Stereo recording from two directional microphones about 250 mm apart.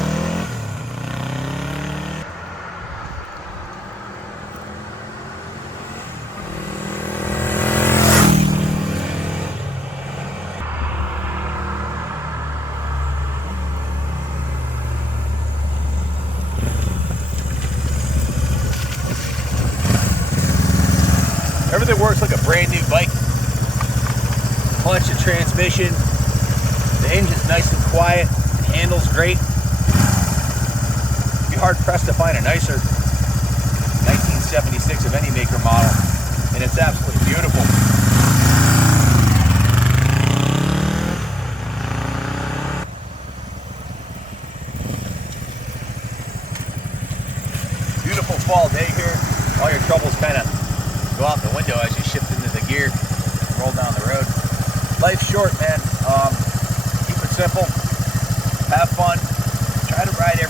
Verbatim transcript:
Everything works like a brand new bike. Clutch and transmission. The engine's nice and quiet. It handles great. It'd be hard pressed to find a nicer nineteen seventy-six of any maker model. And it's absolutely beautiful. Beautiful fall day here. All your troubles kind of go out the window as you shift into the gear, roll down the road. Life's short, man. Um, keep it simple, have fun, try to ride every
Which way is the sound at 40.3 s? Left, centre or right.
Centre.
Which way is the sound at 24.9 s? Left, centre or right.
Centre.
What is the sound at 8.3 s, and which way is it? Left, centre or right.
Vehicle, right.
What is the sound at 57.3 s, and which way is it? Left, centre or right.
Vehicle, centre.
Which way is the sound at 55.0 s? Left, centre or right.
Centre.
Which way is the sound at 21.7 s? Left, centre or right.
Centre.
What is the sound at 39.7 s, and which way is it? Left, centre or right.
Vehicle, centre.